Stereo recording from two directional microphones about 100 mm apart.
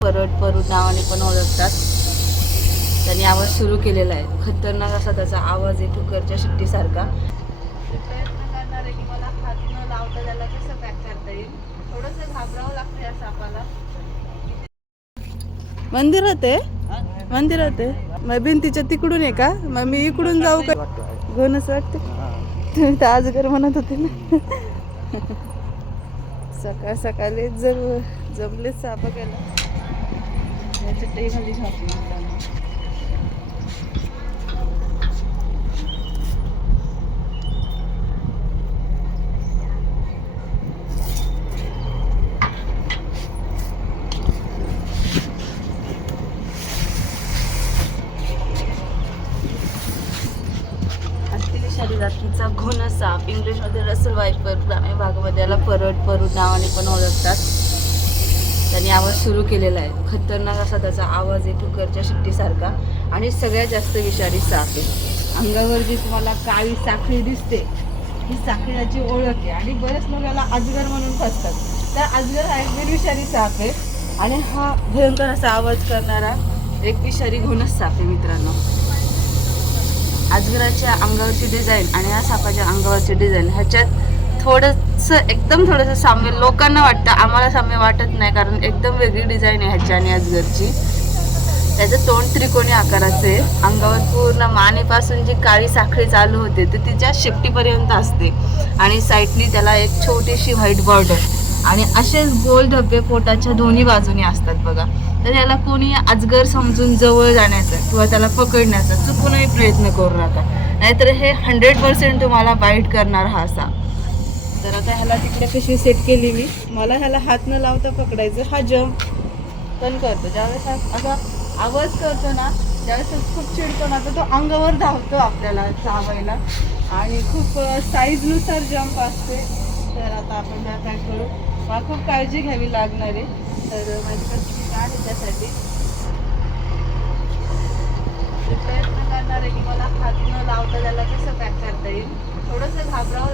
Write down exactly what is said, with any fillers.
परट परूट नावाने पण ओळखतात. त्यांनी आवाज सुरू केलेला आहे, खतरनाक असा त्याचा आवाज आहे, कुकरच्या शिट्टीसारखा. प्रयत्न करणार आहे की मला हात न लावता त्याला कसं पॅक करता येईल. थोडंसं घाबरावं लागतं या सापाला. मंदिरात आहे, मंदिरात आहे. मग भिंतीच्या तिकडून आहे का? मग मी इकडून जाऊ का? घेऊनच वाटते. तुम्ही तर आजगर म्हणत होते ना. सकाळ सकाळी जर जमले साप गेला चटईमध्ये झाकली. जातीचा घोण साप, इंग्लिशमध्ये रसल वायपर, ग्रामीण भागामध्ये याला परट परूट नावाने पण ओळखतात. त्यांनी आवाज सुरू केलेला आहे, खतरनाक असा त्याचा आवाज आहे, कुकरच्या शिट्टीसारखा. आणि सगळ्यात जास्त विषारी साप आहे. अंगावर जी तुम्हाला काळी साखळी दिसते ही साखळीची ओळख आहे. आणि बरेच लोक याला अजगर म्हणून फसतात. तर अजगर हा एक विषारी साप आहे आणि हा भयंकर असा आवाज करणारा एक विषारी घोणच साप आहे मित्रांनो. अजगराच्या अंगावरची डिझाईन आणि या सापाच्या अंगावरची डिझाईन ह्याच्यात थोडंसं एकदम थोडंसं साम्य लोकांना वाटतं, आम्हाला साम्य वाटत नाही, कारण एकदम वेगळी डिझाईन आहे ह्याच्या आणि अजगरची. त्याचं तोंड त्रिकोणी आकाराचं आहे. अंगावर पूर्ण मानेपासून जी काळी साखळी चालू होते ते तिच्या शेपटीपर्यंत असते आणि साईडनी त्याला एक छोटीशी व्हाईट बॉर्डर आणि असेच गोल धब्बे पोटाच्या दोन्ही बाजूनी असतात बघा. तर याला कोणी अजगर समजून जवळ जाण्याचा किंवा त्याला पकडण्याचा चुकूनही प्रयत्न करू नका, नाहीतर हे हंड्रेड पर्सेंट तुम्हाला बाईट करणार हा साप. तर आता ह्याला तिकडे कशी सेट केली मी, मला ह्याला हात न लावता पकडायचं. हा जम्प पण करतो ज्यावेळेस असा आवाज करतो ना, ज्यावेळेस खूप चिडतो ना तर तो अंगावर धावतो आपल्याला चावायला आणि खूप साईजनुसार जम्प असते. तर आता आपण ह्या पॅक करू. मला खूप काळजी घ्यावी लागणार आहे, तर माझ्याकडे काय आहे त्यासाठी प्रयत्न करणार आहे की मला हात न लावता त्याला कसं पॅक करता येईल. थोडंसं घाबरावं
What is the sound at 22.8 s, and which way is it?
Speech, 40° left (ahead or behind).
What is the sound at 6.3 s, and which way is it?
Speech, 85° left.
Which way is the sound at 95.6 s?
50° left (ahead or behind).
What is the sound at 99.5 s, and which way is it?
Speech, 50° left (ahead or behind).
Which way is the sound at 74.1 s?
40° left (ahead or behind).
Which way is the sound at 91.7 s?
50° left (ahead or behind).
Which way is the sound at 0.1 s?
35° left (ahead or behind).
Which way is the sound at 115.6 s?
85° left.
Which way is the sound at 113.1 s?
90° left.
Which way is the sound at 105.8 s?
55° left (ahead or behind).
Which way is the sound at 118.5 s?
90° left.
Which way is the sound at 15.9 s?
50° left (ahead or behind).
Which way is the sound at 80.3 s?
50° left (ahead or behind).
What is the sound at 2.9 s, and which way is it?
Speech, 40° left (ahead or behind).